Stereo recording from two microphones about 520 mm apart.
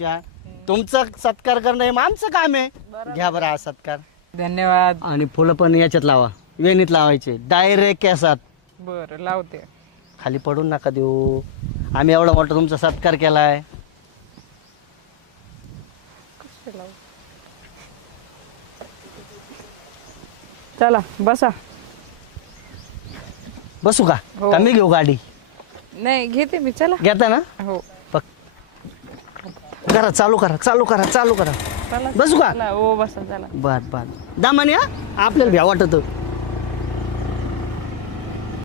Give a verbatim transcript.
तुमचा सत्कार करणं हे आमचं काम आहे. घ्या बरं हा सत्कार. धन्यवाद. आणि फुलं पण याच्यात लावा, वेणीत लावायचे डायरेक्ट केसात. बरं लावते. खाली पडून नका देऊ. आम्ही एवढा मोठा तुमचा सत्कार केलाय. चला बसा. बसू का? हो. कमी घेऊ गाडी? नाही घेते मी. चला घेता ना? हो. करा चालू करा चालू करा चालू करा. बसू का? हो बसा. चला बर बर दामाने आपल्याला भ्या वाटत.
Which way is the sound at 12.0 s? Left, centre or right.
Left.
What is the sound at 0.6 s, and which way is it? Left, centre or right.
Speech, left.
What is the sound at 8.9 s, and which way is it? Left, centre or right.
Speech, right.